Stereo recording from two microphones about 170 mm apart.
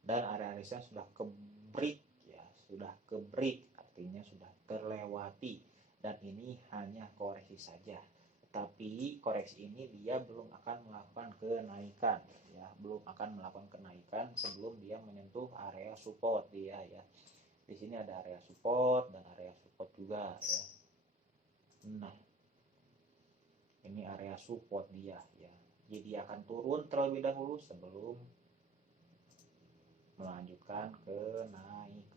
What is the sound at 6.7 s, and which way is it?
Speech, 40° right (ahead or behind).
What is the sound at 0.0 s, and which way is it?
A man's voice, 40° right (ahead or behind).